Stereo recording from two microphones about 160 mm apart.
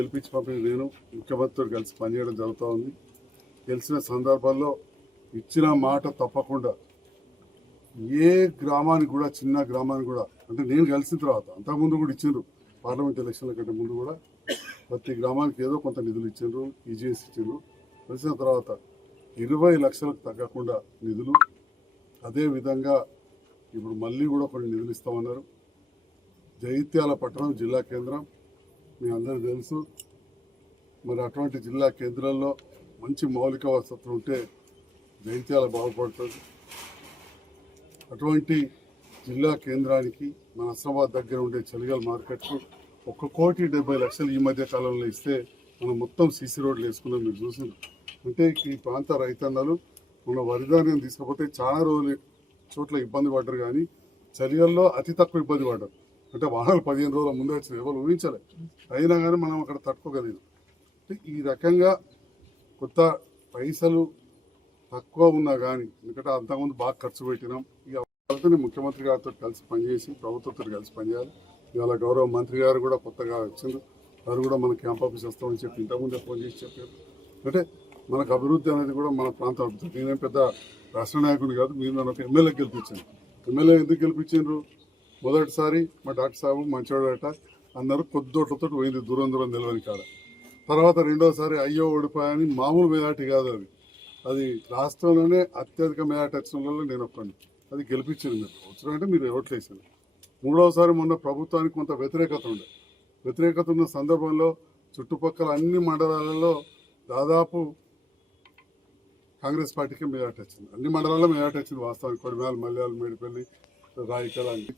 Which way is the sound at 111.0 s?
10° right (ahead or behind).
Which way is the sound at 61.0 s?
30° right (ahead or behind).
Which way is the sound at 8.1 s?
10° right (ahead or behind).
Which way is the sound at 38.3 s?
30° right (ahead or behind).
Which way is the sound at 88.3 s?
25° right (ahead or behind).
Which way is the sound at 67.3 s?
20° right (ahead or behind).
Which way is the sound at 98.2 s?
30° right (ahead or behind).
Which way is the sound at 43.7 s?
25° right (ahead or behind).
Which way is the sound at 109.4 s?
30° right (ahead or behind).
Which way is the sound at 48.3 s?
25° right (ahead or behind).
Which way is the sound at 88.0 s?
Centre (ahead or behind).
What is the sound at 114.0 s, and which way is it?
Speech, 15° right (ahead or behind).